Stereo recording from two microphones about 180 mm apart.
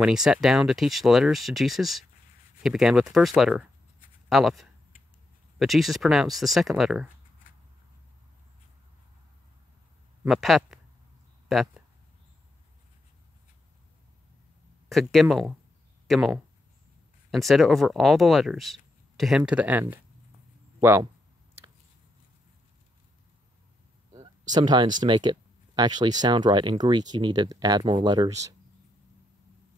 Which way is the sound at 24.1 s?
20° right (ahead or behind).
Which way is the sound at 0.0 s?
5° right (ahead or behind).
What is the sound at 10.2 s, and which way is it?
Speech, centre (ahead or behind).